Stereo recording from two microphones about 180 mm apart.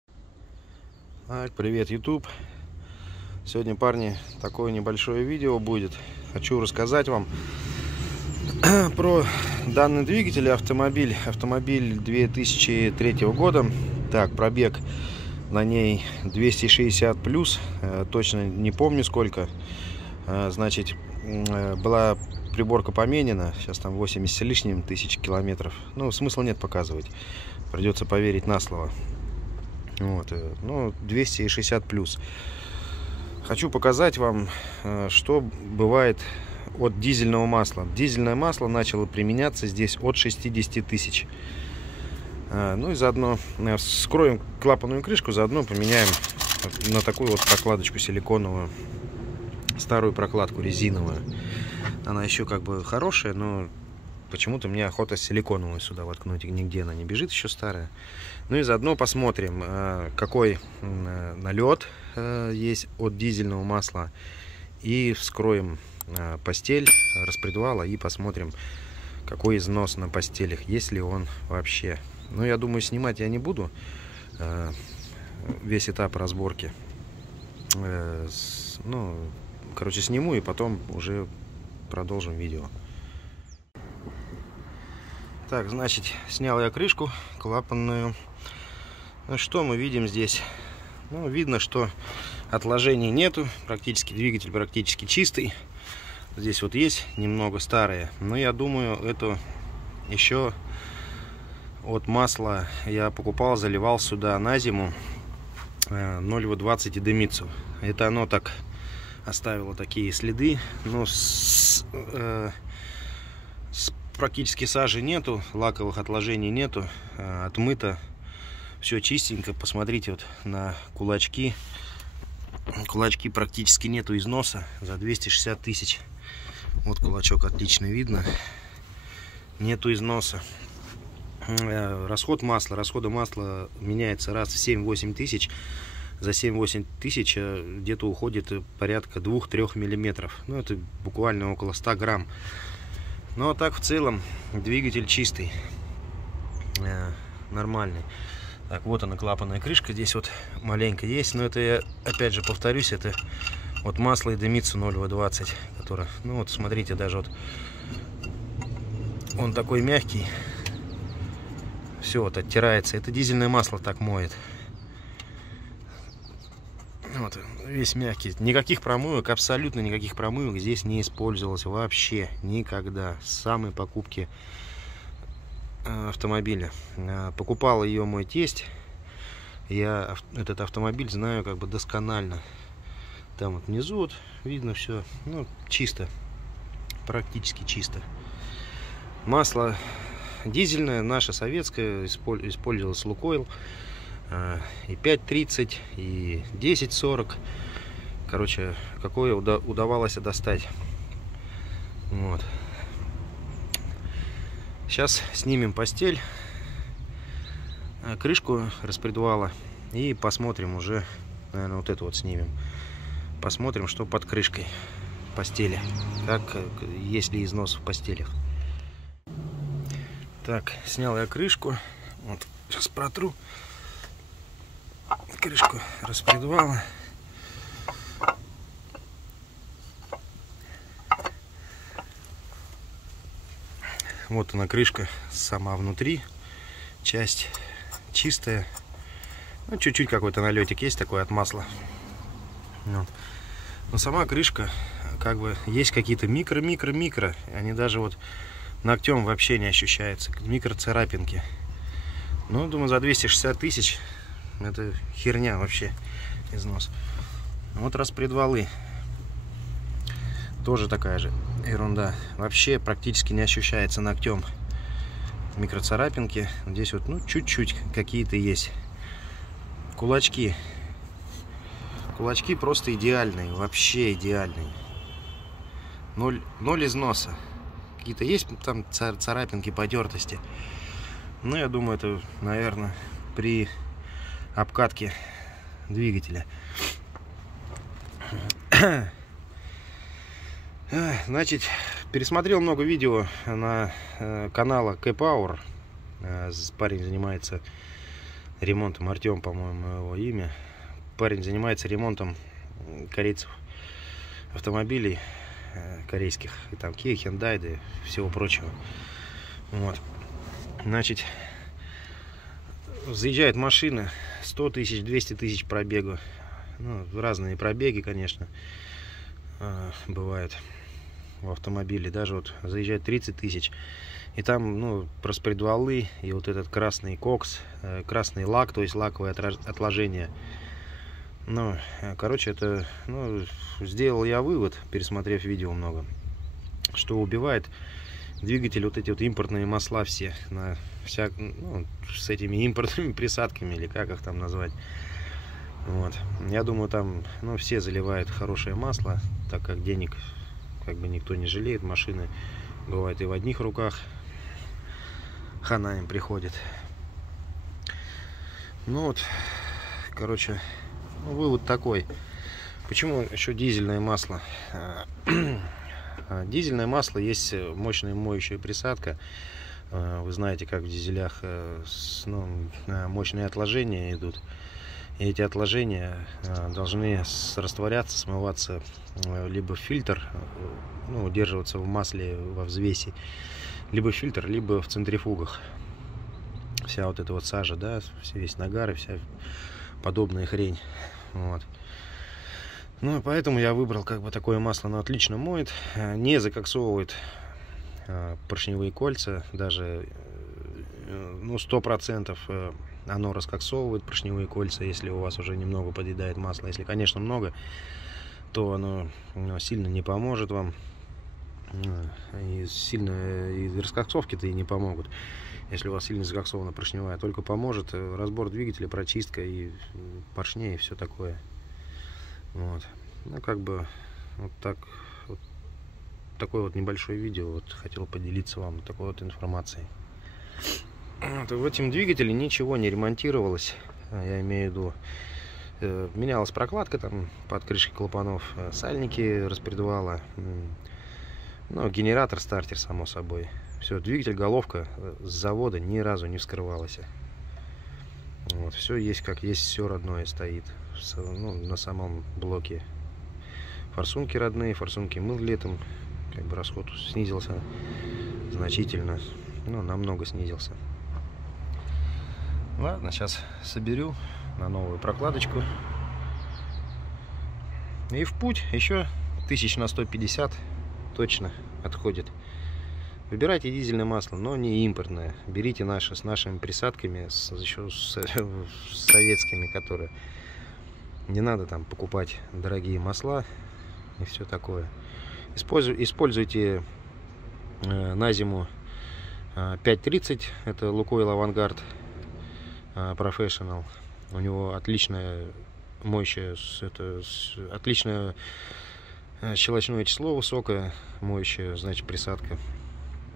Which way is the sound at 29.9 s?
20° left (ahead or behind).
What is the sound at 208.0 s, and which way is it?
Speech, 5° left (ahead or behind).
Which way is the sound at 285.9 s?
10° right (ahead or behind).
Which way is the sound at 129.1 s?
Centre (ahead or behind).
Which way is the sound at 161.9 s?
20° left (ahead or behind).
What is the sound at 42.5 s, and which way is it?
Speech, 10° left (ahead or behind).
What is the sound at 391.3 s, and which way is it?
Speech, 5° left (ahead or behind).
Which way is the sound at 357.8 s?
20° left (ahead or behind).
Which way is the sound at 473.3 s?
5° left (ahead or behind).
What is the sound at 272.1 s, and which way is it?
Speech, 5° left (ahead or behind).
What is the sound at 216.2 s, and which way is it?
Speech, 5° left (ahead or behind).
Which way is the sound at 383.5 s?
Centre (ahead or behind).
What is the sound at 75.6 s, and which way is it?
Speech, 10° left (ahead or behind).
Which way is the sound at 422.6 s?
20° left (ahead or behind).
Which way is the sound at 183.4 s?
Centre (ahead or behind).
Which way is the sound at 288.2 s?
10° left (ahead or behind).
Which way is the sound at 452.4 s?
10° left (ahead or behind).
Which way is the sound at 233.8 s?
15° left (ahead or behind).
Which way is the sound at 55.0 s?
15° left (ahead or behind).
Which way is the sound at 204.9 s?
5° left (ahead or behind).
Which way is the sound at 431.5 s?
10° left (ahead or behind).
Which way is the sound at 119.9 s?
10° left (ahead or behind).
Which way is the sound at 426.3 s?
5° left (ahead or behind).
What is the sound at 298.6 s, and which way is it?
Speech, centre (ahead or behind).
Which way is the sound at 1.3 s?
Centre (ahead or behind).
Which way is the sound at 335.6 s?
15° left (ahead or behind).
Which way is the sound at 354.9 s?
15° left (ahead or behind).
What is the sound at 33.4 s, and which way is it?
Speech, 15° left (ahead or behind).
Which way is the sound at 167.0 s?
20° left (ahead or behind).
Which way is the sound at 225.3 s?
10° left (ahead or behind).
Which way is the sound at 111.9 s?
15° left (ahead or behind).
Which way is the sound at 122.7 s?
10° right (ahead or behind).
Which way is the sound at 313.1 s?
10° left (ahead or behind).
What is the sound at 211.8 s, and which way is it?
Speech, 20° left (ahead or behind).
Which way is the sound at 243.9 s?
5° left (ahead or behind).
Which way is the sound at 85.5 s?
5° left (ahead or behind).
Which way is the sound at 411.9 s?
20° left (ahead or behind).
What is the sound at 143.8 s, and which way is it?
Speech, 10° left (ahead or behind).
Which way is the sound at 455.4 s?
5° left (ahead or behind).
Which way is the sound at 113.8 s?
10° left (ahead or behind).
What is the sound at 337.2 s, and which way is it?
Speech, 5° left (ahead or behind).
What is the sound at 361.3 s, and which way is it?
Speech, 20° left (ahead or behind).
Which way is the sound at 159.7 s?
10° left (ahead or behind).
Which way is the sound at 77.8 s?
Centre (ahead or behind).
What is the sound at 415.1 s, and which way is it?
Speech, 10° left (ahead or behind).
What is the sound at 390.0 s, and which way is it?
Speech, 20° left (ahead or behind).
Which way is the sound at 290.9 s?
5° left (ahead or behind).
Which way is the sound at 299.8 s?
10° right (ahead or behind).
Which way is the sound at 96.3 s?
10° left (ahead or behind).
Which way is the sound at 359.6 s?
20° left (ahead or behind).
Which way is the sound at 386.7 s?
5° left (ahead or behind).